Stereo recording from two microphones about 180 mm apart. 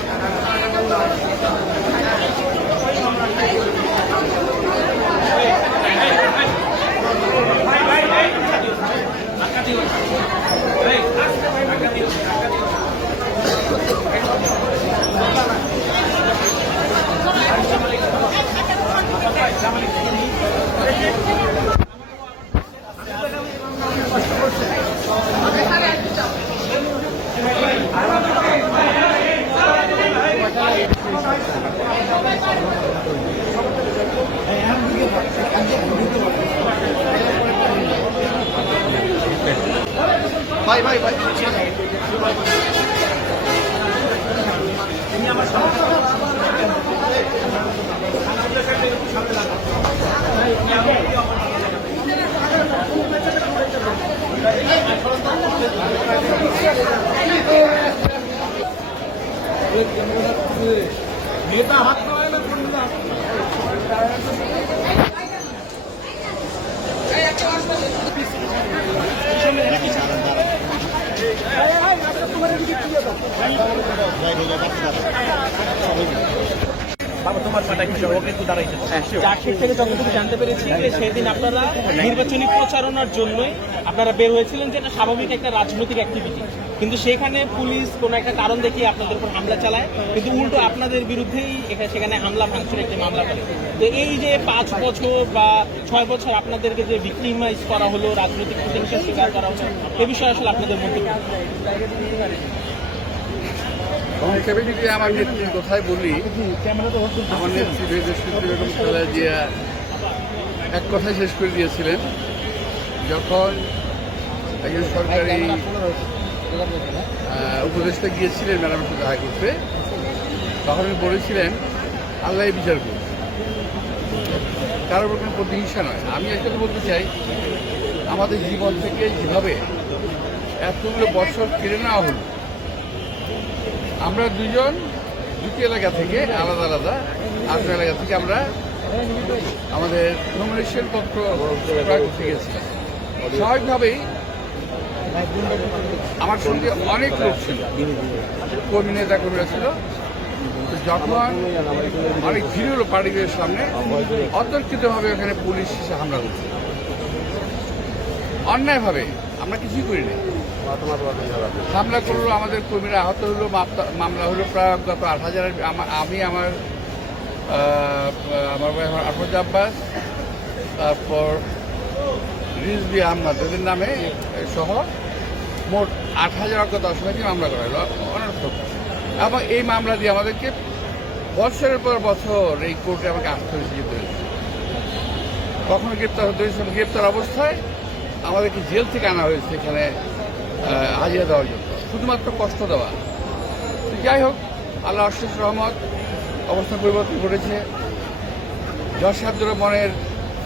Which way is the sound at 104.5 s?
Centre (ahead or behind).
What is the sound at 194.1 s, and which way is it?
Speech, centre (ahead or behind).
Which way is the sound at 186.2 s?
Centre (ahead or behind).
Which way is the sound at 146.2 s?
Centre (ahead or behind).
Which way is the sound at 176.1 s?
Centre (ahead or behind).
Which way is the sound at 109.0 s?
Centre (ahead or behind).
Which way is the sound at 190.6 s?
Centre (ahead or behind).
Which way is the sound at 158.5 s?
Centre (ahead or behind).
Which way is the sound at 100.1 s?
35° right (ahead or behind).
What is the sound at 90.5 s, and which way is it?
Speech, 45° right (ahead or behind).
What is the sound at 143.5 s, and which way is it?
Speech, centre (ahead or behind).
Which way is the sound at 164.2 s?
Centre (ahead or behind).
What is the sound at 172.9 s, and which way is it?
Speech, centre (ahead or behind).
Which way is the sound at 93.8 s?
40° right (ahead or behind).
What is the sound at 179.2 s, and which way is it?
Speech, centre (ahead or behind).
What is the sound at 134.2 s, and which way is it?
Speech, centre (ahead or behind).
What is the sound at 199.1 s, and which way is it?
Speech, centre (ahead or behind).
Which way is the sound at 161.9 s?
Centre (ahead or behind).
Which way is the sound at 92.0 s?
40° right (ahead or behind).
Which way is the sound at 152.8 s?
Centre (ahead or behind).